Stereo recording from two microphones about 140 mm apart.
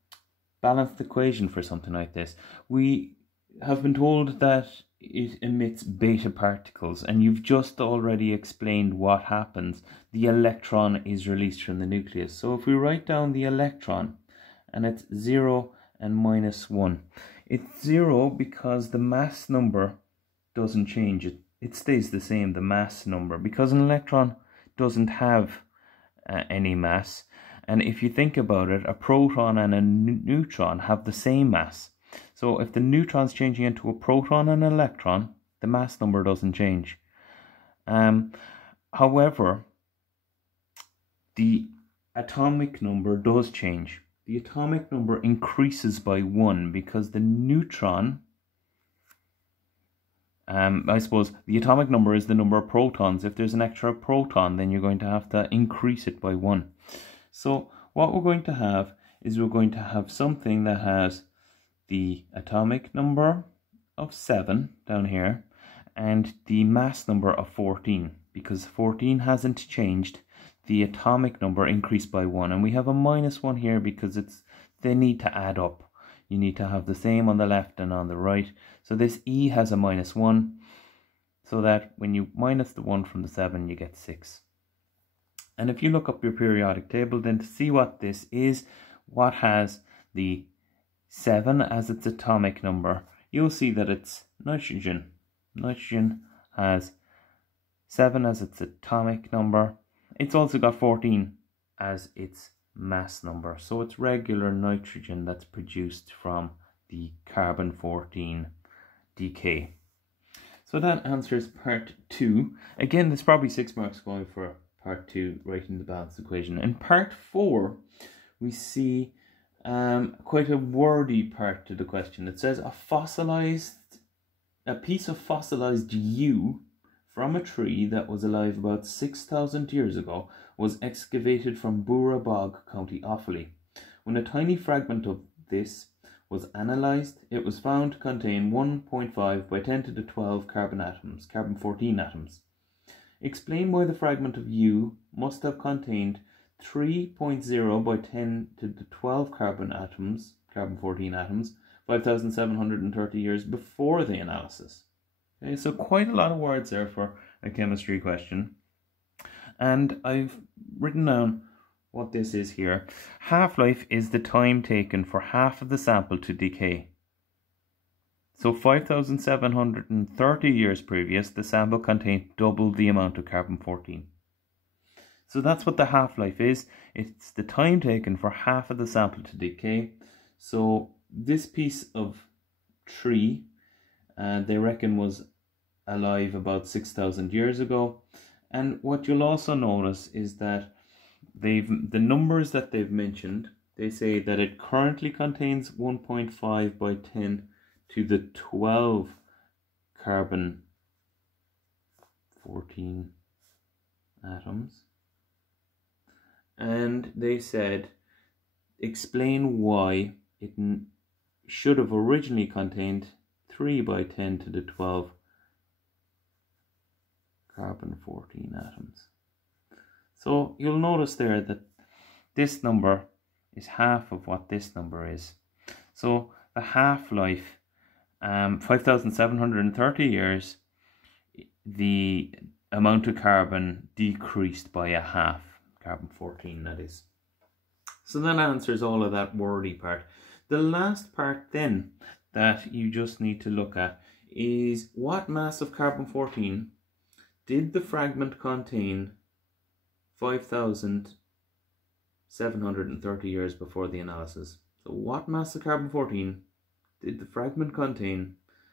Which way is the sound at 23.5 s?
90° left.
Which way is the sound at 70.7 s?
60° left (ahead or behind).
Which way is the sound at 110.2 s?
55° left (ahead or behind).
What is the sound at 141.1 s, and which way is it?
Speech, 40° left (ahead or behind).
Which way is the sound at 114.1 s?
40° left (ahead or behind).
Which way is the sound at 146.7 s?
40° left (ahead or behind).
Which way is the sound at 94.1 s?
50° left (ahead or behind).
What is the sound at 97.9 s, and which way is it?
Speech, 65° left (ahead or behind).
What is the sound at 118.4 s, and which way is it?
Speech, 45° left (ahead or behind).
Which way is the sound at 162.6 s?
80° left.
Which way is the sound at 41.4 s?
90° left.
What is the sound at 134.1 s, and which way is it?
Speech, 45° left (ahead or behind).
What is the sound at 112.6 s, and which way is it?
Speech, 90° left.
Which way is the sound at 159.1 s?
65° left (ahead or behind).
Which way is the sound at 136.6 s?
40° left (ahead or behind).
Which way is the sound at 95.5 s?
55° left (ahead or behind).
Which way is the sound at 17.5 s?
90° left.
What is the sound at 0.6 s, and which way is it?
Speech, 40° left (ahead or behind).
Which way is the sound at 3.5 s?
35° left (ahead or behind).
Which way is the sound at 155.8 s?
90° left.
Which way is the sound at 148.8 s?
45° left (ahead or behind).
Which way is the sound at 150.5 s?
40° left (ahead or behind).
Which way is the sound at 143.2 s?
45° left (ahead or behind).